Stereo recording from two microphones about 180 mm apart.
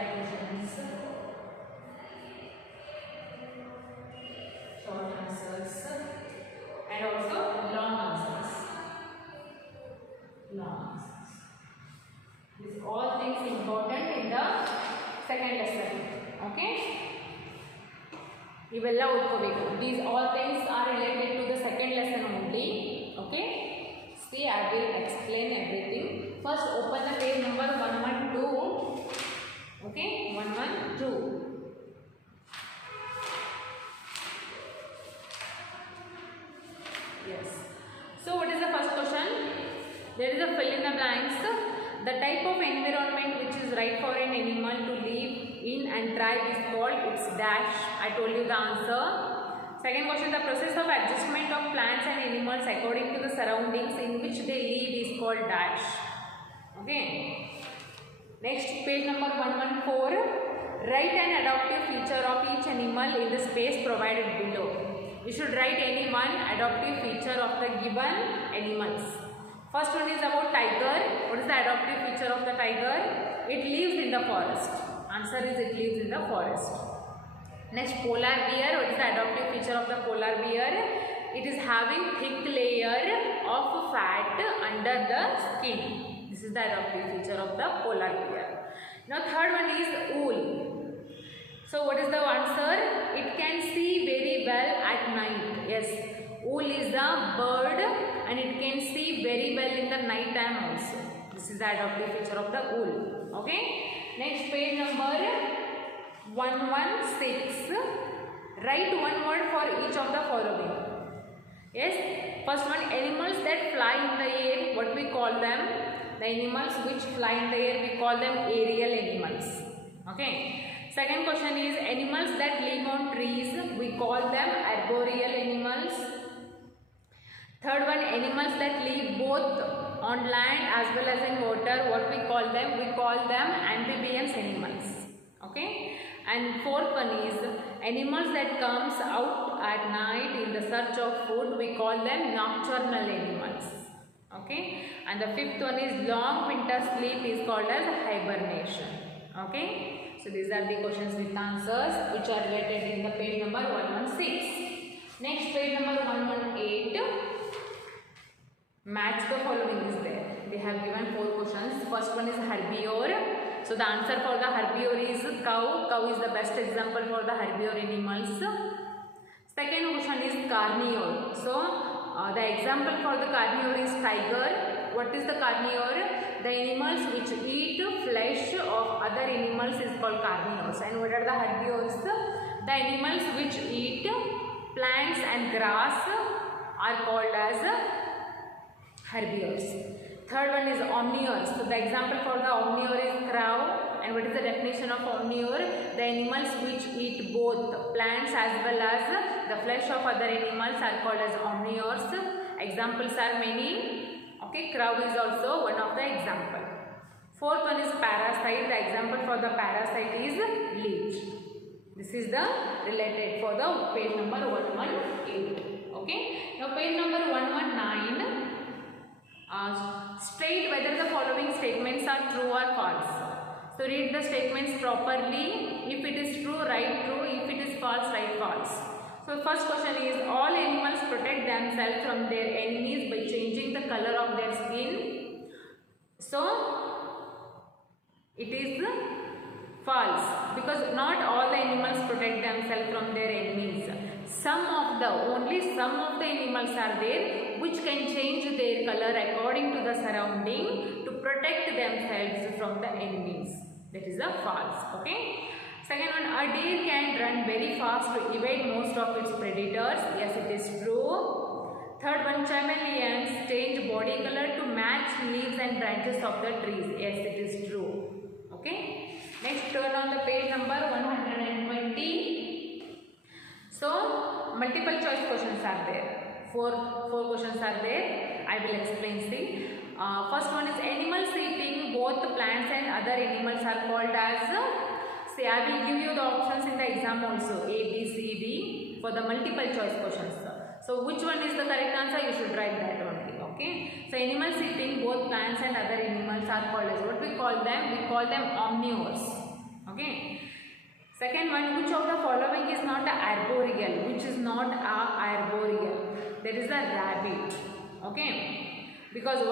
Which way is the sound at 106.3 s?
15° right (ahead or behind).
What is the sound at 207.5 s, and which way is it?
A woman's voice, 10° right (ahead or behind).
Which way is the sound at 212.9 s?
15° right (ahead or behind).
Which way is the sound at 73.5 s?
10° right (ahead or behind).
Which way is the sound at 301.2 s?
10° right (ahead or behind).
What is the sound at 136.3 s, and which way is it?
A woman's voice, 10° right (ahead or behind).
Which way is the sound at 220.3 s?
15° right (ahead or behind).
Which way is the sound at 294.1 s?
10° right (ahead or behind).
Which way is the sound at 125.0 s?
20° right (ahead or behind).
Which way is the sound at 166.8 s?
10° right (ahead or behind).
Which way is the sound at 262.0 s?
10° right (ahead or behind).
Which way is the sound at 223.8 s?
10° right (ahead or behind).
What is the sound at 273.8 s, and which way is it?
A woman's voice, 10° right (ahead or behind).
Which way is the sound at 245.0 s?
10° right (ahead or behind).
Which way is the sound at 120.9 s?
10° right (ahead or behind).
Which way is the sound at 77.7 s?
10° right (ahead or behind).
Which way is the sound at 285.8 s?
10° right (ahead or behind).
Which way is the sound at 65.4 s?
10° right (ahead or behind).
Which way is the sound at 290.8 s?
10° right (ahead or behind).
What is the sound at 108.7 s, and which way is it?
A woman's voice, 15° right (ahead or behind).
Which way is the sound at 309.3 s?
10° right (ahead or behind).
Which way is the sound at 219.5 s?
10° right (ahead or behind).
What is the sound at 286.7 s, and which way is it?
A woman's voice, 10° right (ahead or behind).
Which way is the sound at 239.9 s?
10° right (ahead or behind).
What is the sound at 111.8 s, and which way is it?
A woman's voice, 10° right (ahead or behind).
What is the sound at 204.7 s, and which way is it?
A woman's voice, 10° right (ahead or behind).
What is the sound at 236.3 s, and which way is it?
A woman's voice, 15° right (ahead or behind).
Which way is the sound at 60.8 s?
15° right (ahead or behind).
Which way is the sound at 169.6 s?
15° right (ahead or behind).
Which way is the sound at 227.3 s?
10° right (ahead or behind).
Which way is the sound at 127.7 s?
10° right (ahead or behind).